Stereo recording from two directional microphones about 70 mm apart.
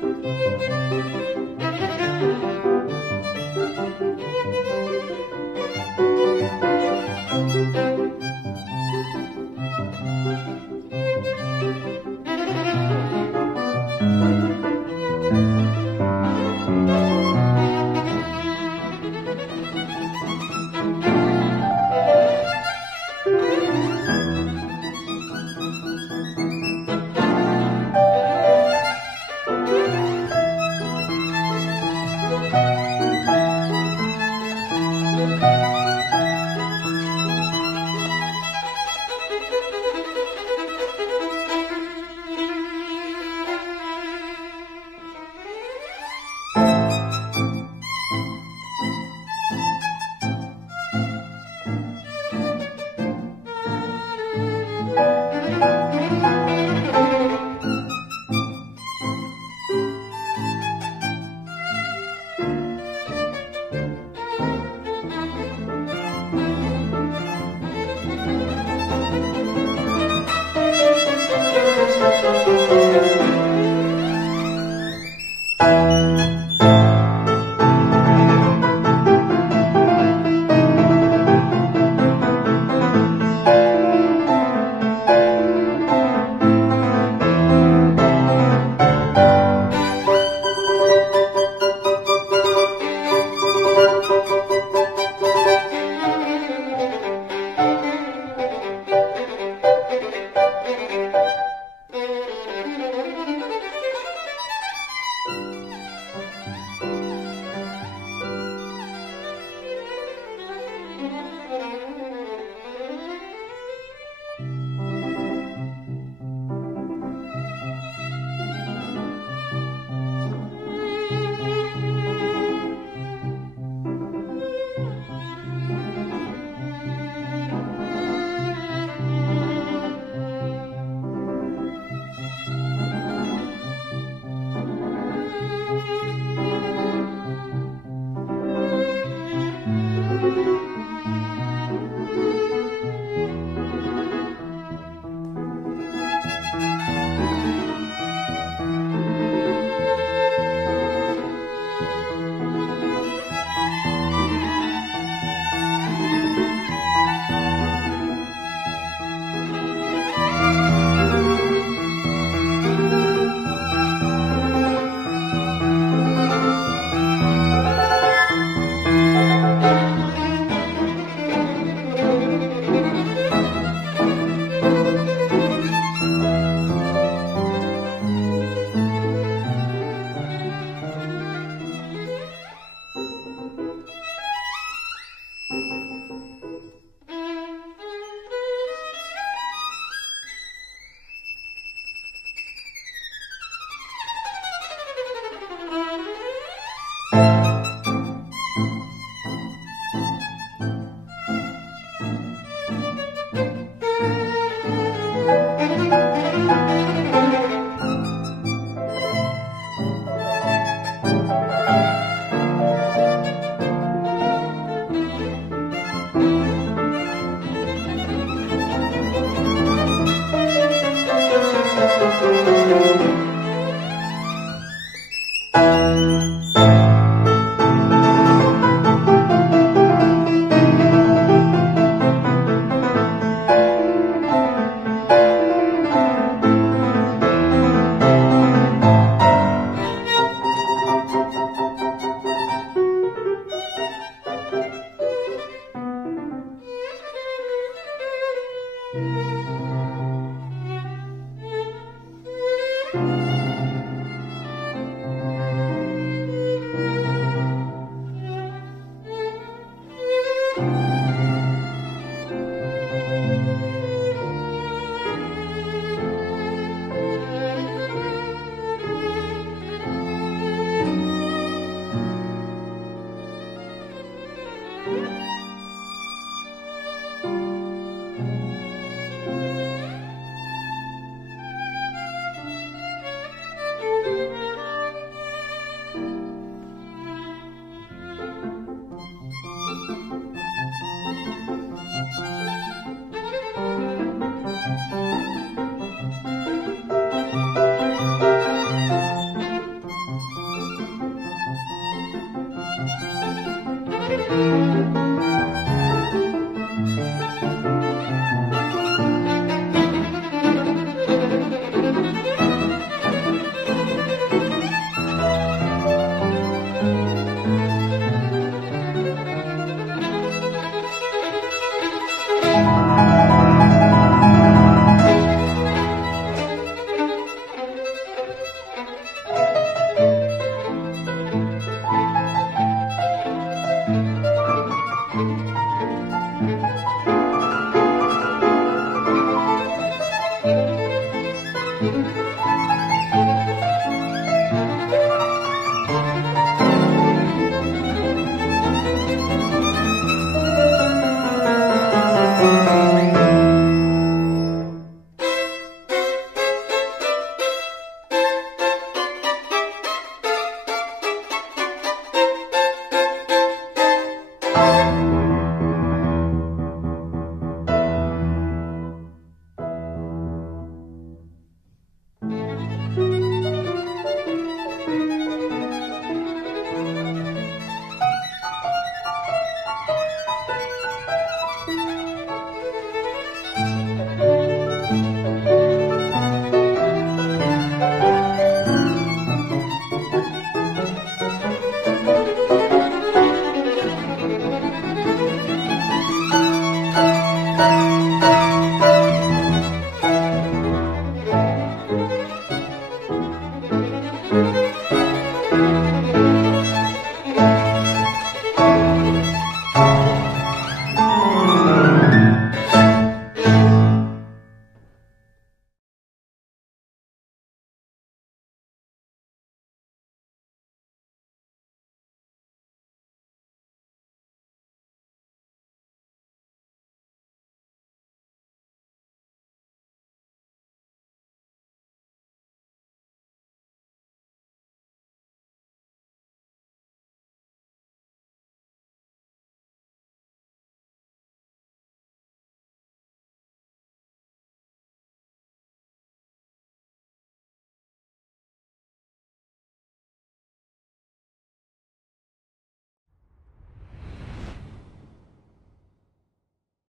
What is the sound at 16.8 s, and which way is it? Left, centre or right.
Music, right.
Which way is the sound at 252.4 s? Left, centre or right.
Right.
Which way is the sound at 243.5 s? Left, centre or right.
Right.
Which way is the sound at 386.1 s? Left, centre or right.
Right.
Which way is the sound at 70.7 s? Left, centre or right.
Right.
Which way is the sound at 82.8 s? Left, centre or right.
Left.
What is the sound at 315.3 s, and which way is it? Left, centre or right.
Music, right.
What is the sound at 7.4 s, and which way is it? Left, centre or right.
Music, right.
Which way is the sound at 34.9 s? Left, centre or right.
Right.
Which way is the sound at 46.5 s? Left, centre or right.
Left.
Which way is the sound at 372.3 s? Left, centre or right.
Right.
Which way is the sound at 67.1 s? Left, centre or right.
Right.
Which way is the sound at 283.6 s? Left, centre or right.
Right.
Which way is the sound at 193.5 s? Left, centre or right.
Right.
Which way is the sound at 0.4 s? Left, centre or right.
Right.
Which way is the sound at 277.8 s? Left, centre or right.
Right.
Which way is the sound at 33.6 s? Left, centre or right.
Right.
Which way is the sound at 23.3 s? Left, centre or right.
Right.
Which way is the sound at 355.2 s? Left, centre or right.
Right.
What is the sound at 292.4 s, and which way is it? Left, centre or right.
Music, right.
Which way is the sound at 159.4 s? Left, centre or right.
Right.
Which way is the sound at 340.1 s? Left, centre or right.
Right.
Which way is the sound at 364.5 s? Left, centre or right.
Left.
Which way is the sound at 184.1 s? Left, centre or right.
Right.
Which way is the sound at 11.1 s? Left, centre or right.
Right.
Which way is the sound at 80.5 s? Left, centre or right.
Left.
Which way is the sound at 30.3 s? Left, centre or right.
Right.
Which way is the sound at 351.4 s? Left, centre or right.
Left.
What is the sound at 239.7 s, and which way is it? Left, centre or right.
Violin, right.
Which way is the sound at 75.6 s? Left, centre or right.
Left.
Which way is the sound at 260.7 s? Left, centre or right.
Right.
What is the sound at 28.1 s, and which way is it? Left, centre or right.
Music, right.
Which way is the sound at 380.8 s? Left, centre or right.
Right.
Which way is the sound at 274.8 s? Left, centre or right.
Right.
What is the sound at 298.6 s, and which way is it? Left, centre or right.
Music, right.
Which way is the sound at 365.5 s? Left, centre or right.
Left.